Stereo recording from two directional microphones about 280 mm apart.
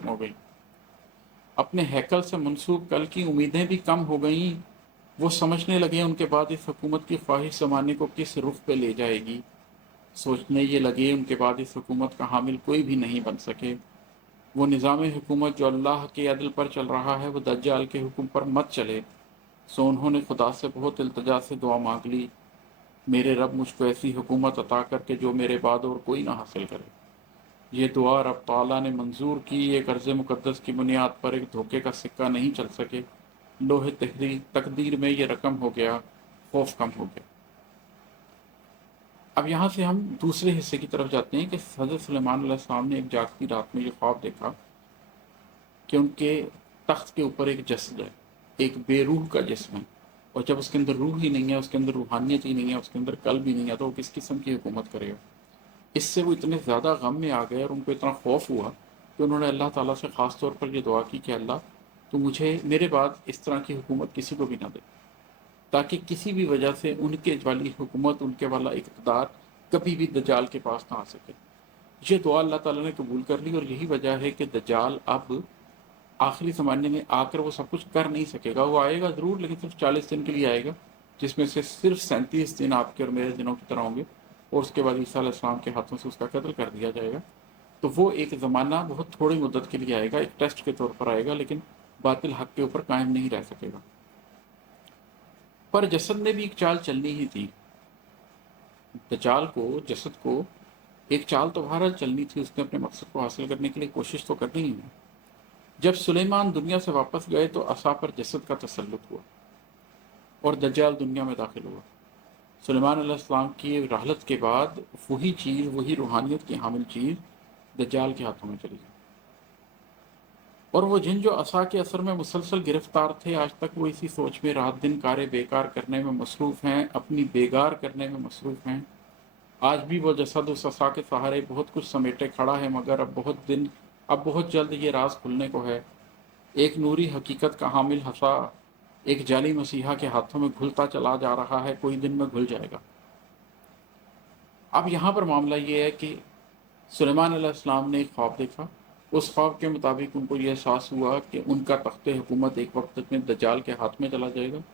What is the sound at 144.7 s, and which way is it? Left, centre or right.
Speech, centre.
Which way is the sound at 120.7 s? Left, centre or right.
Centre.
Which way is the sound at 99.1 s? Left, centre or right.
Centre.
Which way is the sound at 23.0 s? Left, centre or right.
Centre.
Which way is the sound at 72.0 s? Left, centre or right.
Centre.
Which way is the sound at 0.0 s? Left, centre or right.
Centre.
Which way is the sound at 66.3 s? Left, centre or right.
Centre.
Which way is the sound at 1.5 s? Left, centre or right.
Centre.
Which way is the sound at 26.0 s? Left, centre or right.
Centre.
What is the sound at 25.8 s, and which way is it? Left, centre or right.
Speech, right.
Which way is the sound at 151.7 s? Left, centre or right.
Centre.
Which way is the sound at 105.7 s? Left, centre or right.
Centre.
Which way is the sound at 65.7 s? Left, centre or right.
Centre.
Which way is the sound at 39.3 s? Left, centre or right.
Centre.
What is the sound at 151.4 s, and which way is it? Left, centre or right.
Speech, right.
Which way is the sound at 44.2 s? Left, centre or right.
Centre.